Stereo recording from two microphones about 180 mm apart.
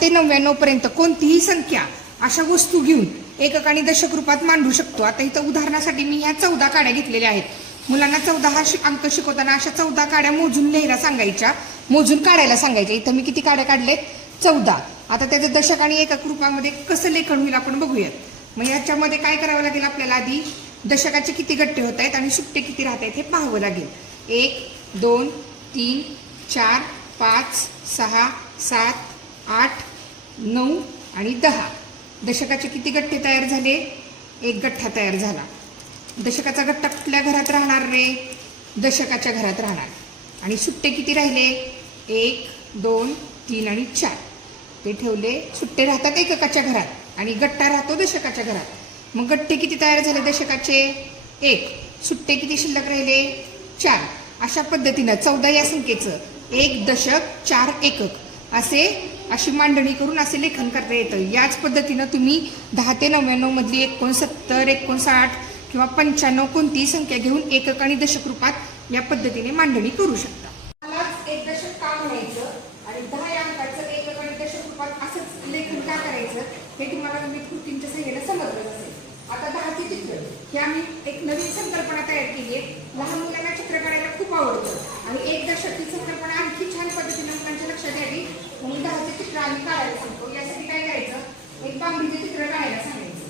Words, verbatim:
ते नव्याण्णव पर्यंत कोणतीही संख्या अशा वस्तू घेऊन एकक आणि दशक रूपात मांडू शकतो. आता इथं उदाहरणासाठी मी ह्या चौदा काड्या घेतलेल्या आहेत. मुलांना चौदा हा अंक शिकवताना अशा चौदा काड्या मोजून लिहायला सांगायच्या, मोजून काढायला सांगायच्या. इथं मी किती काड्या काढलेत? चौदा. आता त्याचं दशक आणि एकक रूपामध्ये कसं लेखन होईल आपण बघूयात. मग याच्यामध्ये काय करावं लागेल आपल्याला? आधी दशकाचे किती गट्टे होत आहेत आणि सुट्टे किती राहत आहेत हे पाहावं लागेल. एक, दोन, तीन, चार, पाच, सहा, सात, आठ, नऊ आणि दहा. दशकाचे किती गट्टे तयार झाले? एक गठ्ठा तयार झाला. दशकाचा गट्टा कुठल्या घरात राहणार रे? दशकाच्या घरात राहणार. आणि सुट्टे किती राहिले? एक, दोन, तीन आणि चार. ते ठेवले. सुट्टे राहतात एककाच्या घरात आणि गट्टा राहतो दशकाच्या घरात. मग गट्टे किती तयार झाले दशकाचे? एक. सुट्टे किती शिल्लक राहिले? चार. अशा पद्धतीनं चौदा या संख्येचं एक दशक चार एकक असे अशी मांडणी करून असे लेखन करता येतं. याच पद्धतीनं तुम्ही दहा ते नव्याण्णव मधली एकोणसत्तर, एकोणसाठ किंवा पंच्याण्णव कोणतीही संख्या घेऊन एकक आणि दशक रूपात या पद्धतीने मांडणी करू शकता. मलाच एक दशक का म्हणायचं आणि दहा या अंकाचं एकक आणि दशक रूपात असंच लेखन का करायचं हे तुम्हाला विविध कृतींच्या सहाय्याने समजलं असेल. आता दहाचे चित्र ही आम्ही एक नवीन संकल्पना तयार केली आहे. लहान मुलांना चित्र काढायला खूप आवडतं आणि एक दशक ही संकल्पना आणखी छान पद्धतीने मुलांच्या लक्षात यावी म्हणून दहाचे चित्र आम्ही काढायला सांगतो. यासाठी काय करायचं? एक बांबीचे चित्र काढायला सांगायचं.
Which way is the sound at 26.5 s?
50° right (ahead or behind).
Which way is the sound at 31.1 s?
50° right (ahead or behind).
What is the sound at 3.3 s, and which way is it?
A woman's voice, 55° right (ahead or behind).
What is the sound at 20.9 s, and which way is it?
A woman's voice, 65° right (ahead or behind).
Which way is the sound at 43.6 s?
50° right (ahead or behind).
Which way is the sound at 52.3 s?
55° right (ahead or behind).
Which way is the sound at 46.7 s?
50° right (ahead or behind).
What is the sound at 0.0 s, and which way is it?
A woman's voice, 50° right (ahead or behind).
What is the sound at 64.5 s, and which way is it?
A woman's voice, 60° right (ahead or behind).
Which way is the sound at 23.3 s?
55° right (ahead or behind).